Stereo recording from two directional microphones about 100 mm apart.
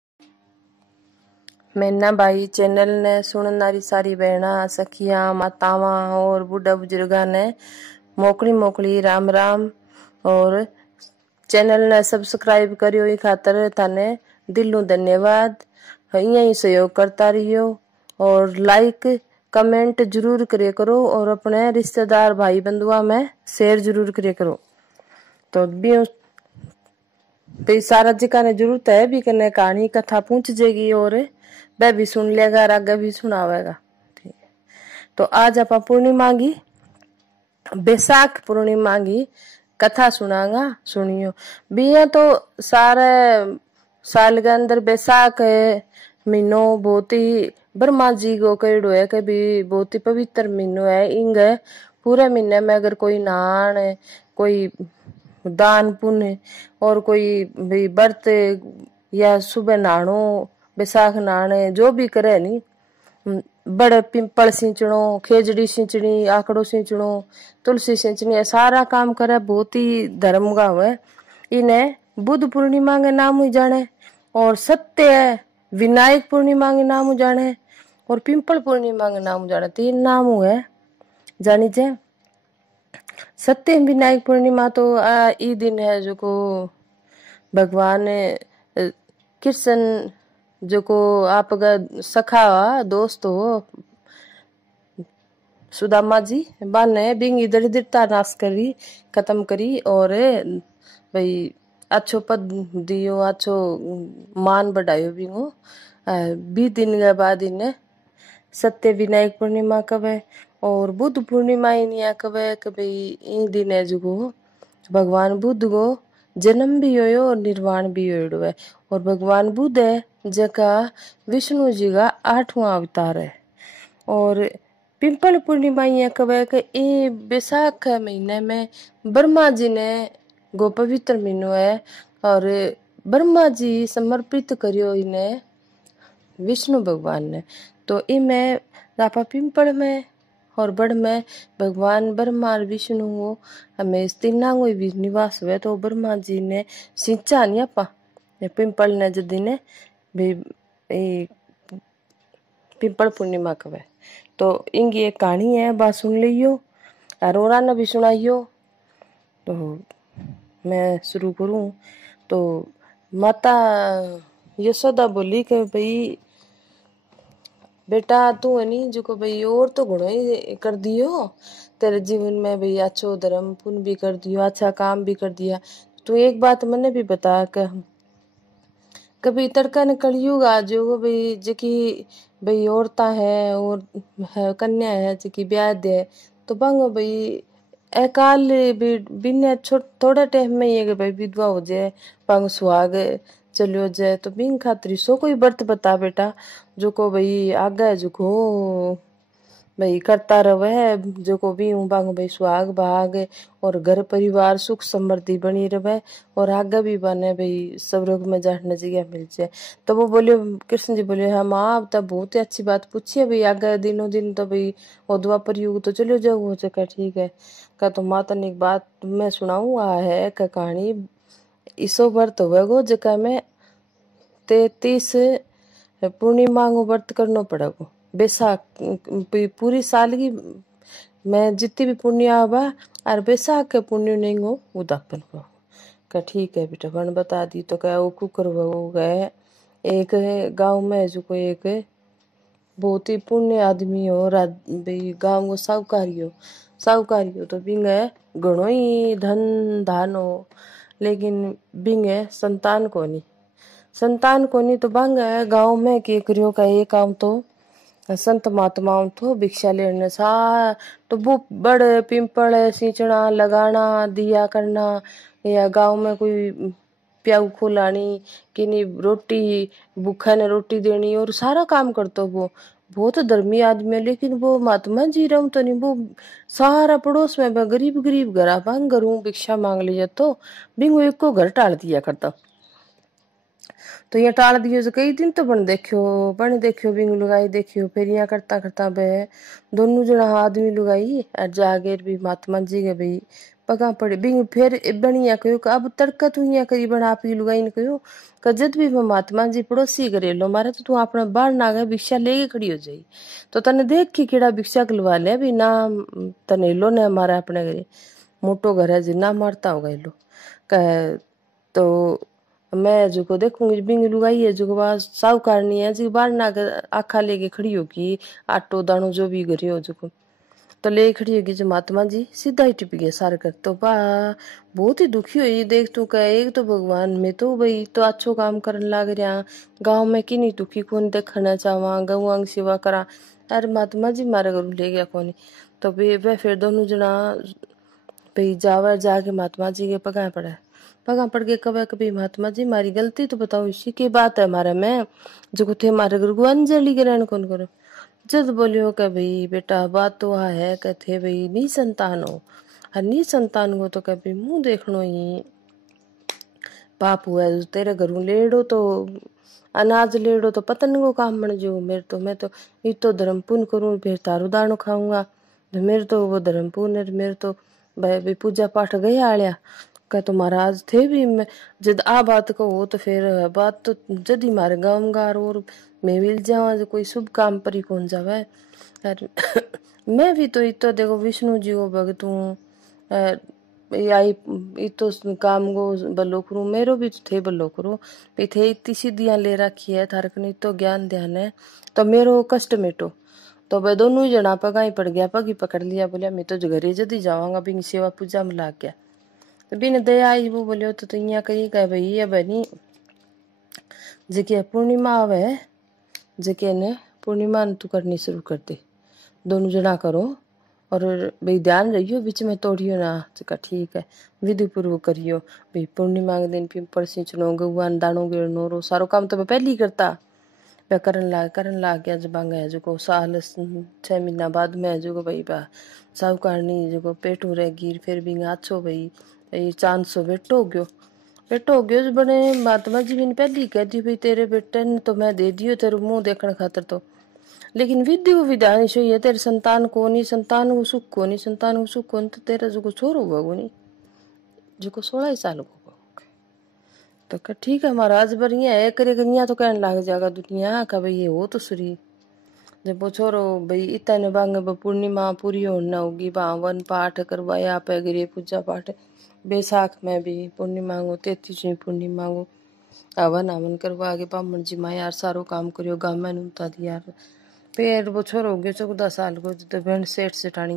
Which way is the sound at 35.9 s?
30° right (ahead or behind).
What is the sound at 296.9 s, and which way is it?
Speech, 35° right (ahead or behind).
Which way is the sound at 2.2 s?
30° right (ahead or behind).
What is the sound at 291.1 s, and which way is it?
Speech, 20° right (ahead or behind).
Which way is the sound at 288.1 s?
35° right (ahead or behind).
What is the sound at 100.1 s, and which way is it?
A woman's voice, 15° right (ahead or behind).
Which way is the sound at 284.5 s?
15° right (ahead or behind).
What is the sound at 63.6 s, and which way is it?
A woman's voice, 30° right (ahead or behind).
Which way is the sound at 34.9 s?
30° right (ahead or behind).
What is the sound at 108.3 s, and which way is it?
Speech, 25° right (ahead or behind).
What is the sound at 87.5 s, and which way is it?
Speech, 30° right (ahead or behind).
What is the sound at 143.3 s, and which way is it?
Speech, 10° right (ahead or behind).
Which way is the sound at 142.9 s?
10° left (ahead or behind).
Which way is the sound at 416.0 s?
30° right (ahead or behind).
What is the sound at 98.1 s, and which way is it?
Speech, 20° right (ahead or behind).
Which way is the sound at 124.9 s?
20° right (ahead or behind).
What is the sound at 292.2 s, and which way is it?
Speech, 30° right (ahead or behind).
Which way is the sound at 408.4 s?
15° right (ahead or behind).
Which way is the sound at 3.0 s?
40° right (ahead or behind).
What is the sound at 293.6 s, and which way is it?
Speech, 45° right (ahead or behind).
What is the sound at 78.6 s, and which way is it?
Speech, 45° right (ahead or behind).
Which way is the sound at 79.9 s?
25° right (ahead or behind).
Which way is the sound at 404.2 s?
40° right (ahead or behind).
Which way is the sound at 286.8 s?
20° right (ahead or behind).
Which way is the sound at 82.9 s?
20° right (ahead or behind).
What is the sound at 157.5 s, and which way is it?
Speech, 15° right (ahead or behind).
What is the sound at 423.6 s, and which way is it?
A woman's voice, 25° right (ahead or behind).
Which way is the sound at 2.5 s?
60° right (ahead or behind).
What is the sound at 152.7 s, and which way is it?
Speech, 20° right (ahead or behind).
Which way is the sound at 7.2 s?
35° right (ahead or behind).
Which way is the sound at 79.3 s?
10° right (ahead or behind).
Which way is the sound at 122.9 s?
25° right (ahead or behind).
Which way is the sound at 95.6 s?
10° right (ahead or behind).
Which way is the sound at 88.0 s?
20° right (ahead or behind).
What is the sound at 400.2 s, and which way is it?
Speech, 45° right (ahead or behind).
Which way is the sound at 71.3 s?
25° right (ahead or behind).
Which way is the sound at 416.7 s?
10° right (ahead or behind).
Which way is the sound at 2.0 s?
5° right (ahead or behind).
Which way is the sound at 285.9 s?
55° right (ahead or behind).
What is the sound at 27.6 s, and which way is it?
Speech, 35° right (ahead or behind).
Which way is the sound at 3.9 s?
30° right (ahead or behind).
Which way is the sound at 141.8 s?
5° right (ahead or behind).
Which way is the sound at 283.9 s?
15° right (ahead or behind).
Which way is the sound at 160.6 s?
20° right (ahead or behind).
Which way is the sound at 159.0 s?
20° right (ahead or behind).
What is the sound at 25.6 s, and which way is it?
Speech, 35° right (ahead or behind).